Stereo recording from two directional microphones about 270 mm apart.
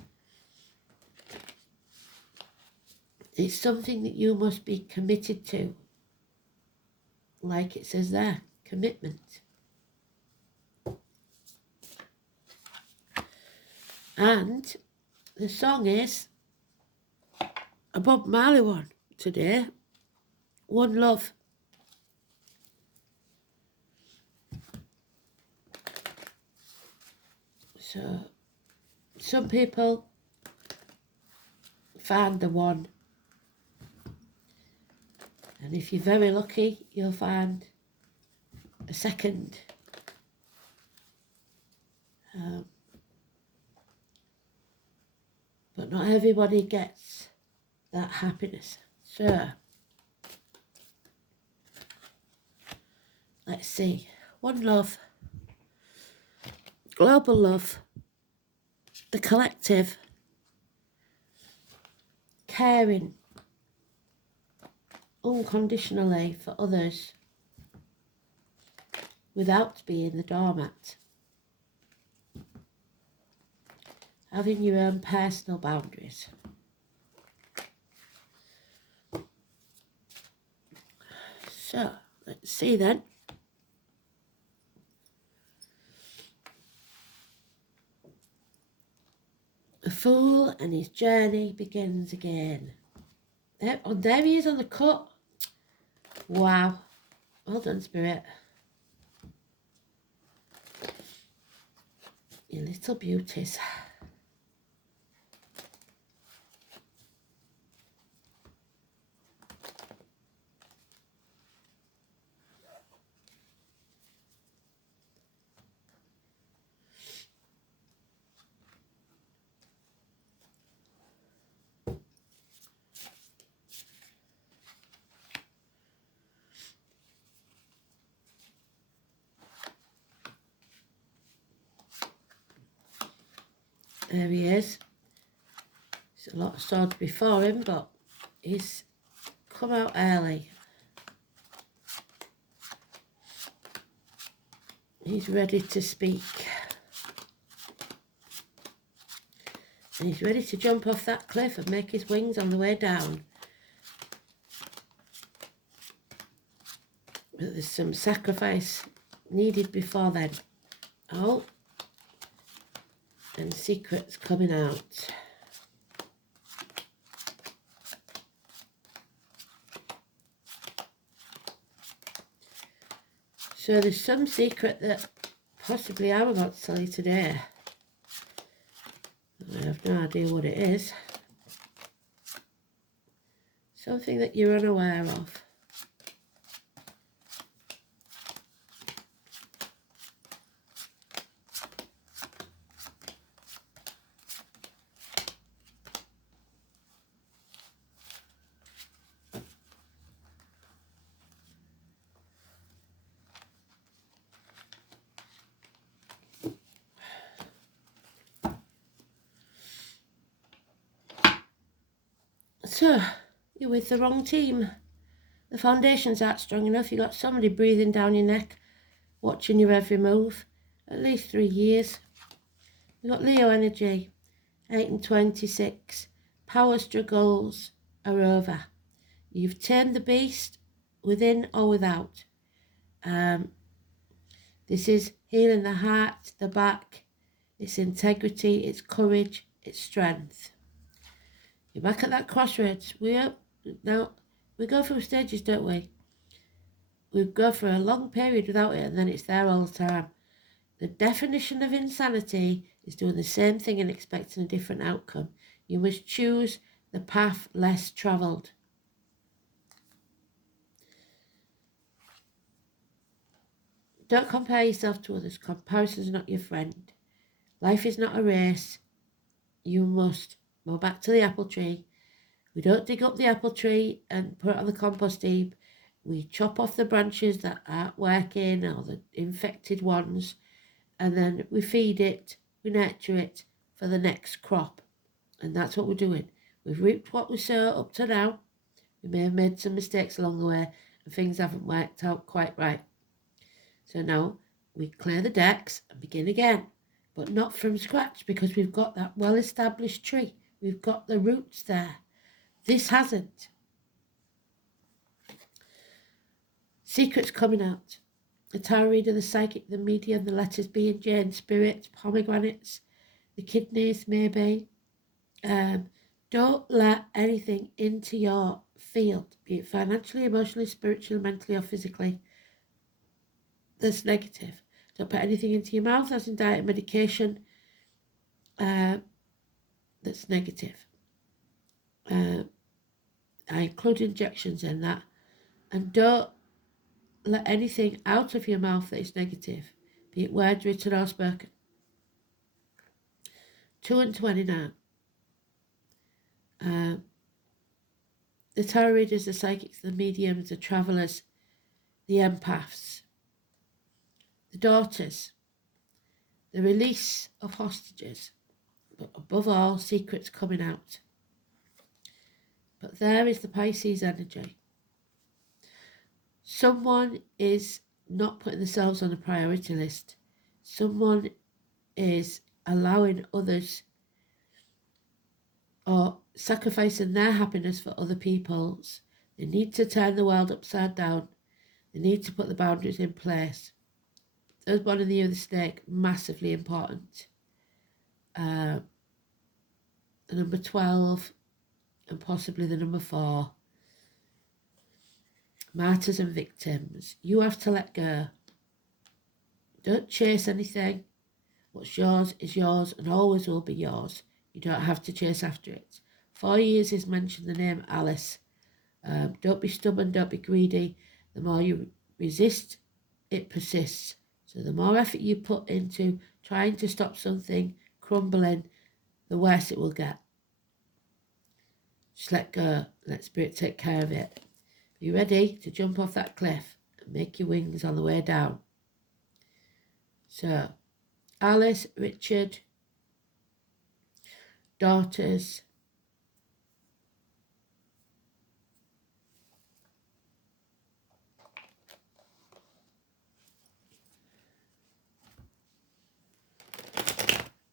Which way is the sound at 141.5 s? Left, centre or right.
Centre.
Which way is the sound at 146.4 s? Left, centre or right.
Right.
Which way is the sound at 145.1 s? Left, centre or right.
Right.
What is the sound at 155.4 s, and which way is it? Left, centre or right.
Scissors, right.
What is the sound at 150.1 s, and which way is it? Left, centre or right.
Speech, right.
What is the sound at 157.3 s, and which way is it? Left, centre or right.
Speech, right.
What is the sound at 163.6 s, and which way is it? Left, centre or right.
Speech, right.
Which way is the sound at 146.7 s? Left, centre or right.
Right.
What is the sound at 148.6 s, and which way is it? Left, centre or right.
Shuffling cards, centre.